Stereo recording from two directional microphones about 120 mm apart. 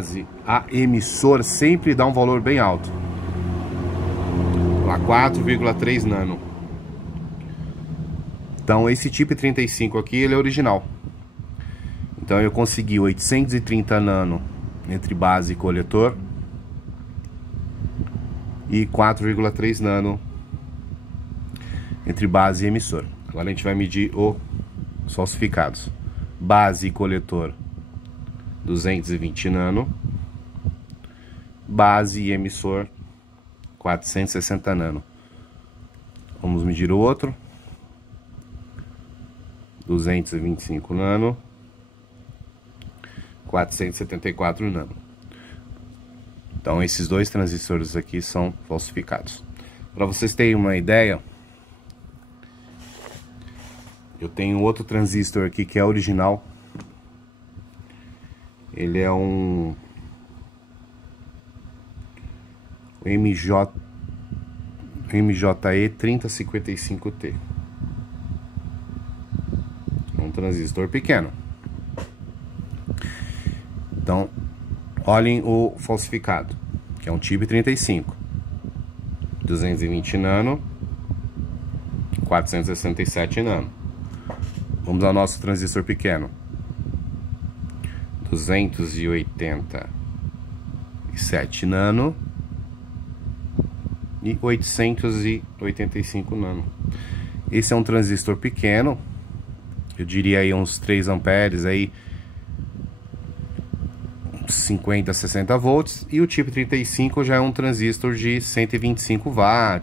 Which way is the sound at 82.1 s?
15° left (ahead or behind).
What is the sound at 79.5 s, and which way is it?
Speech, 20° left (ahead or behind).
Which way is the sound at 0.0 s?
15° left (ahead or behind).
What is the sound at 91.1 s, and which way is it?
Speech, 10° left (ahead or behind).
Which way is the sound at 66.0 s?
15° left (ahead or behind).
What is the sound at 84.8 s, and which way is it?
Speech, 20° left (ahead or behind).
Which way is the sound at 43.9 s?
15° left (ahead or behind).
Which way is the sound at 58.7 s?
15° left (ahead or behind).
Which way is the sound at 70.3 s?
15° left (ahead or behind).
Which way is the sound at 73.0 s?
15° left (ahead or behind).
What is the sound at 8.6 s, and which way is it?
Speech, 15° left (ahead or behind).